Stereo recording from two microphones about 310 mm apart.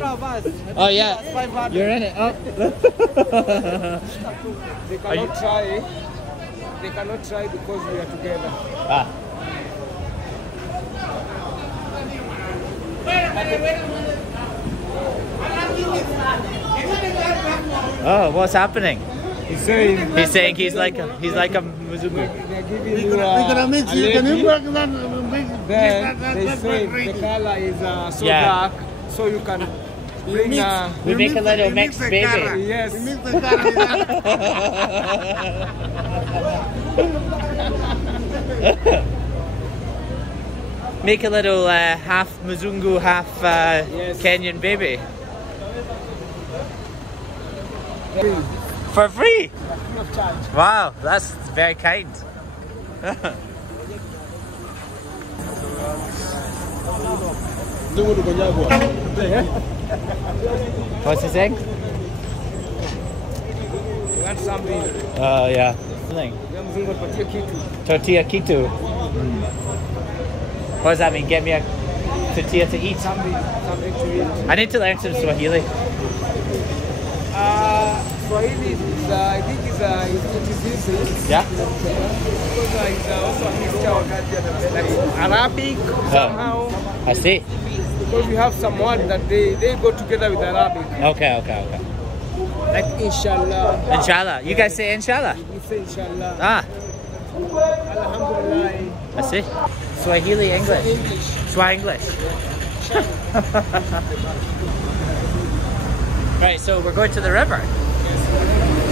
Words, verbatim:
Oh yeah, you're in it. Oh. They cannot try. They cannot try because we are together. Ah. Oh, what's happening? He's saying he's saying he's like a, he's like a Muzubu. They're giving you a, a lady. Then they say the color is uh, so yeah. dark, so you can bring a, we make a little mixed baby. Color. Yes. Make a little uh, half Mzungu, half uh, yes. Kenyan baby. For free? Free of charge. Wow, that's very kind. What's he saying? You want something? Oh uh, yeah. Tortilla kitu. Mm. What does that mean? Get me a tortilla to eat? Something, something to eat. I need to learn some Swahili. Uh, Swahili is, uh, I think it's, uh, it is easy. Yeah? Because uh, it's uh, also a mixture of like Arabic somehow. Oh, I see. Because we have some words that they, they go together with Arabic. Okay, okay, okay. Like Inshallah. Inshallah. You guys say Inshallah? We say Inshallah. Ah. Alhamdulillah. I see. Swahili English. English. Swa English. Right, so we're going to the river.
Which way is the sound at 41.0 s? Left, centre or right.
Centre.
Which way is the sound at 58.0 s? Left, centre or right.
Centre.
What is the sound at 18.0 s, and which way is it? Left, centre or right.
A man's voice, centre.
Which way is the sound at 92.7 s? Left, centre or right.
Centre.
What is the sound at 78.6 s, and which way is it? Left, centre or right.
Speech, centre.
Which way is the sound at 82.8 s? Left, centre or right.
Centre.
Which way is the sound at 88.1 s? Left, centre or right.
Centre.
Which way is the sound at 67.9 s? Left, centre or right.
Right.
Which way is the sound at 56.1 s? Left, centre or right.
Centre.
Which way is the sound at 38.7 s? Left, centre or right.
Right.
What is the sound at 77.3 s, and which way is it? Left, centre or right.
Sheep, centre.